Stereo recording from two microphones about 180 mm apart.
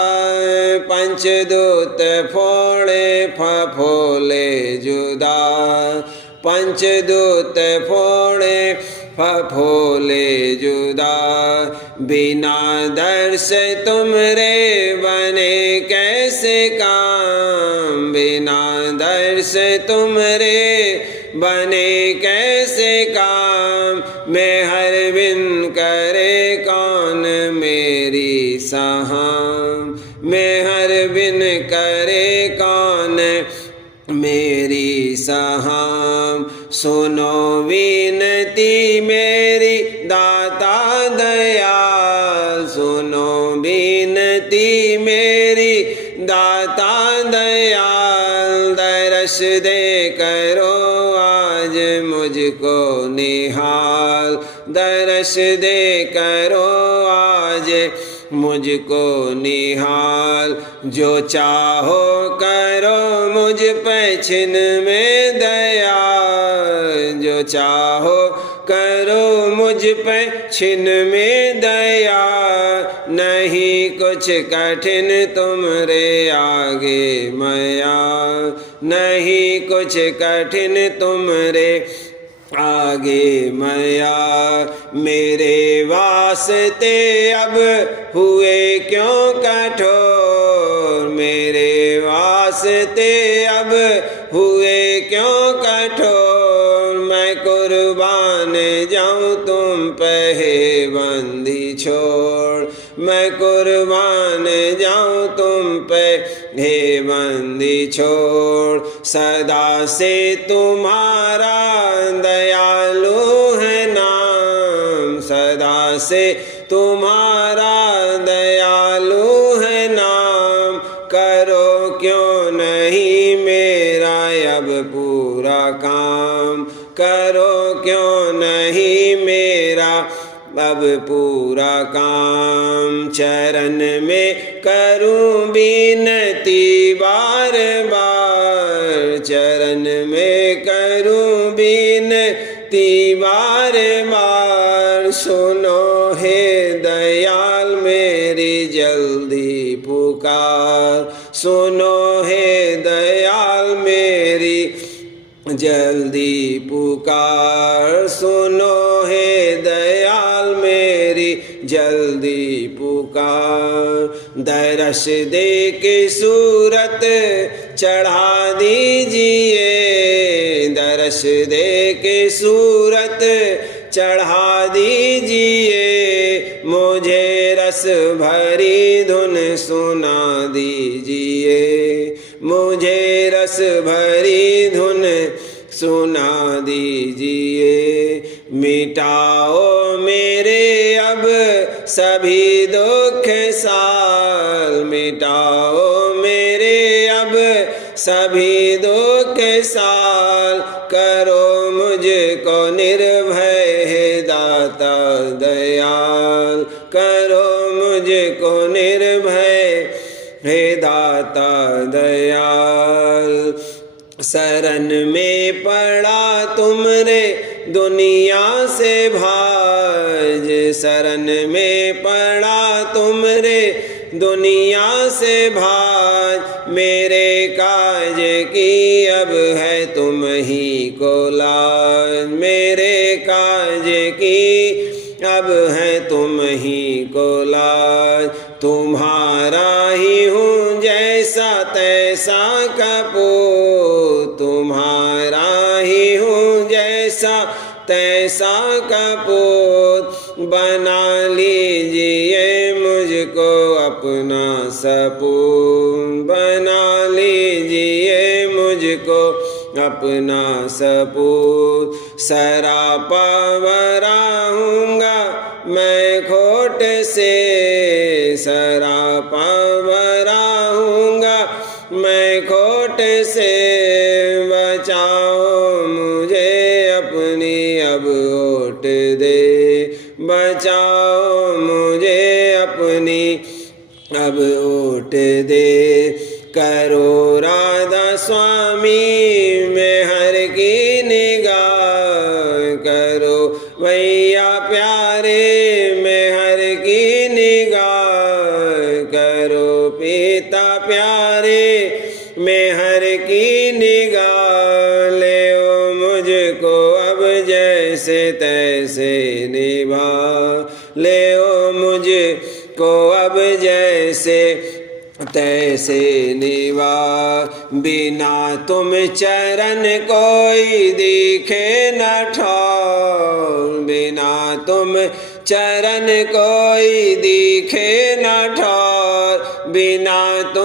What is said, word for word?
पंचदूत फोड़े फफोले जुदा, पंचदूत फोड़े फफोले जुदा, बिना दर्श तुमरे बने कैसे काम, बिना दर्श तुमरे बने कैसे काम, मैं हर बिन करे कौन मेरी सहाम, मैं हर बिन करे कौन मेरी सहाम। सुनो विनती मेरी दाता दयाल, सुनो विनती मेरी दाता दयाल, दरस दे करो आज मुझको निहाल, दरस दे करो आज मुझको निहाल। जो चाहो करो मुझ पे छिन में दया, जो चाहो करो मुझ पे छिन में दया, नहीं कुछ कठिन तुमरे आगे मया, नहीं कुछ कठिन तुमरे आगे मया। मेरे वास्ते अब हुए क्यों कठोर, मेरे वास्ते अब हुए क्यों कठोर, मैं कुर्बान जाऊं तुम पे बंदी छोड़, मैं कुर्बान जाऊं तुम पे हे बंदी छोड़। सदा से तुम्हारा दयालु है नाम, सदा से तुम्हारा दयालु है नाम, करो क्यों नहीं मेरा अब पूरा काम, करो क्यों नहीं मेरा अब पूरा काम। चरण में करूं विनती बार बार, चरण में करूं विनती बार बार, सुनो हे दयाल मेरी जल्दी पुकार, सुनो हे दयाल मेरी जल्दी पुकार, सुनो हे दयाल मेरी जल्दी पुकार। दरस दे के सूरत चढ़ा दीजिए दर्श दे के सूरत चढ़ा दीजिए मुझे रस भरी धुन सुना दीजिए मुझे रस भरी धुन सुना दीजिए मिटाओ मेरे अब सभी दुख साल मिटाओ मेरे अब सभी दुख साल करो मुझको निर्भय हे दाता दयाल करो मुझको निर्भय हे दाता दयाल शरण में पड़ा तुमरे दुनिया से भाज शरण में पड़ा तुमरे दुनिया से भाज मेरे काज की अब है तुम ही को लाज मेरे काज की अब है तुम ही को लाज तुम्हारा ही हूँ जैसा तैसा कपूत तुम्हारा ही हूँ जैसा तैसा कपूत बना लीजिए मुझको अपना सपूत बना लीजिए मुझको अपना सपूत सरापा वराहूँगा मैं खोट से सरापा वराहूँगा मैं खोट से बचाओ मुझे अपनी अब ओट दे बचाओ मुझे अपनी अब ओट दे करो राधा स्वामी में हर की निगाह करो भैया प्यारे में हर की निगाह करो पिता प्यारे में हर की निगाह ले ओ मुझको अब जैसे तैसे निभा ले ओ मुझको अब जैसे तैसे निभा बिना तुम चरण कोई दिखे न ठौर बिना तुम चरण कोई दिखे न ठौर बिना तुम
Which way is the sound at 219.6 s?
35° left (ahead or behind).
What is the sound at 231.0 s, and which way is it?
Mantra, 35° left (ahead or behind).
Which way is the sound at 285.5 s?
85° left.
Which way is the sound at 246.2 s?
35° left (ahead or behind).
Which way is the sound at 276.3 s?
80° left.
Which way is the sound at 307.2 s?
90° left.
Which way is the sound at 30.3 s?
65° left (ahead or behind).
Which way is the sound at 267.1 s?
80° left.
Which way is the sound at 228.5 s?
35° left (ahead or behind).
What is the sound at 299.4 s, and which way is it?
Mantra, 35° left (ahead or behind).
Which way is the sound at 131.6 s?
75° left (ahead or behind).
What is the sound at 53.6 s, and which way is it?
Mantra, 65° left (ahead or behind).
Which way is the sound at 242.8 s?
35° left (ahead or behind).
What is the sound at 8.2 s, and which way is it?
Mantra, 70° left (ahead or behind).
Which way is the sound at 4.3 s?
70° left (ahead or behind).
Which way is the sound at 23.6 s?
70° left (ahead or behind).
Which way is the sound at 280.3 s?
70° left (ahead or behind).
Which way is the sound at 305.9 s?
80° left.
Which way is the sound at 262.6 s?
80° left.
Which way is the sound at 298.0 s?
70° left (ahead or behind).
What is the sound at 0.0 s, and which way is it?
Mantra, 70° left (ahead or behind).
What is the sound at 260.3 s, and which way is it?
Mantra, 80° left.